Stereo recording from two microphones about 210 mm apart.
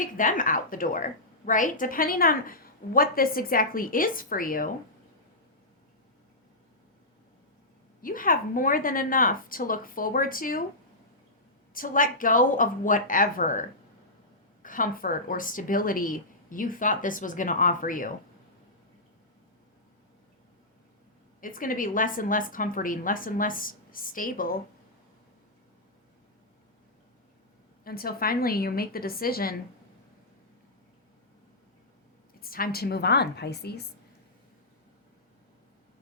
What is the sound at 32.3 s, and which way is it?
A woman's voice, 45° left (ahead or behind).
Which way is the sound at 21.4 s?
40° left (ahead or behind).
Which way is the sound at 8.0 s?
40° left (ahead or behind).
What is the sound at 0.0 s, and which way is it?
A woman's voice, 40° left (ahead or behind).